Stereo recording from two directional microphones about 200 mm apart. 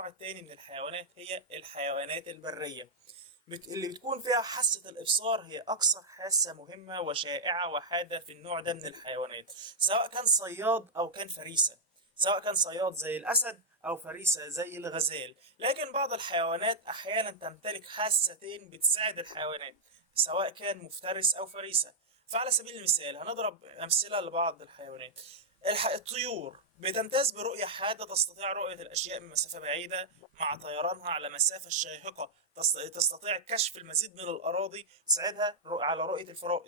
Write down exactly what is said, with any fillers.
تاني من الحيوانات هي الحيوانات البرية اللي بتكون فيها حاسة الإبصار هي أكثر حاسة مهمة وشائعة وحادة في النوع ده من الحيوانات، سواء كان صياد أو كان فريسة، سواء كان صياد زي الأسد أو فريسة زي الغزال. لكن بعض الحيوانات أحيانا تمتلك حاستين بتساعد الحيوانات سواء كان مفترس أو فريسة. فعلى سبيل المثال هنضرب أمثلة لبعض الحيوانات. الطيور بتمتاز برؤية حادة، تستطيع رؤية الأشياء من مسافة بعيدة مع طيرانها على مسافة شاهقة، تستطيع كشف المزيد من الأراضي، تساعدها على رؤية الفرائس.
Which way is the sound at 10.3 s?
15° right (ahead or behind).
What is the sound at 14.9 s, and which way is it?
Speech, 25° right (ahead or behind).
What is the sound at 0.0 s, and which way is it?
Speech, 25° right (ahead or behind).